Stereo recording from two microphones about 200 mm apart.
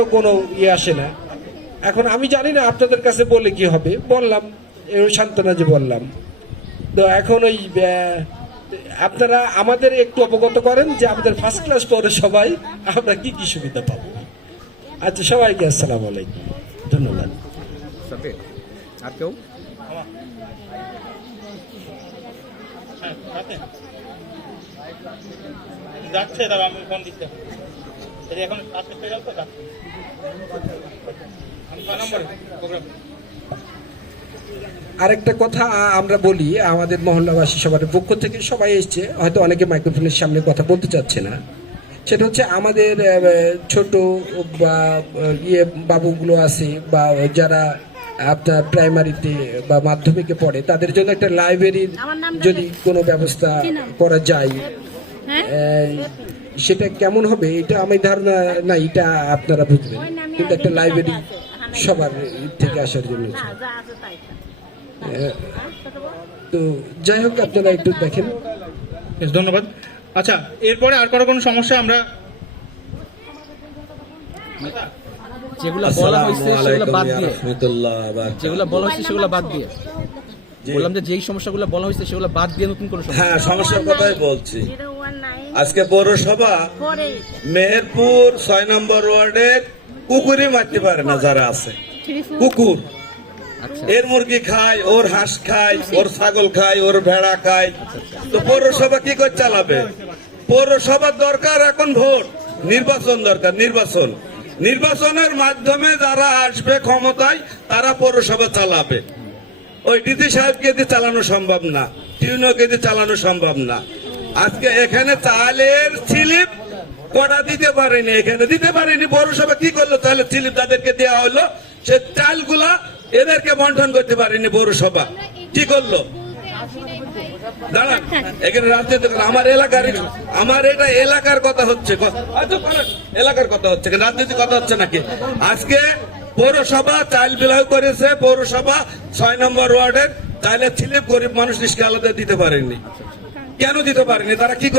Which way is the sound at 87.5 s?
50° right (ahead or behind).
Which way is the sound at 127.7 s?
50° right (ahead or behind).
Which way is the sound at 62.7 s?
50° right (ahead or behind).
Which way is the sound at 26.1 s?
40° right (ahead or behind).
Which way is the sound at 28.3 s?
40° right (ahead or behind).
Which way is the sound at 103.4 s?
50° right (ahead or behind).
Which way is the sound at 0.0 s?
40° right (ahead or behind).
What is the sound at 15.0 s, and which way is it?
A man's voice, 40° right (ahead or behind).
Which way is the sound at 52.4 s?
50° right (ahead or behind).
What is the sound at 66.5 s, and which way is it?
A man's voice, 50° right (ahead or behind).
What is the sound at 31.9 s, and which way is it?
A man's voice, 55° right (ahead or behind).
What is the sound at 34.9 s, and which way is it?
A man's voice, 55° right (ahead or behind).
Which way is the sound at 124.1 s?
50° right (ahead or behind).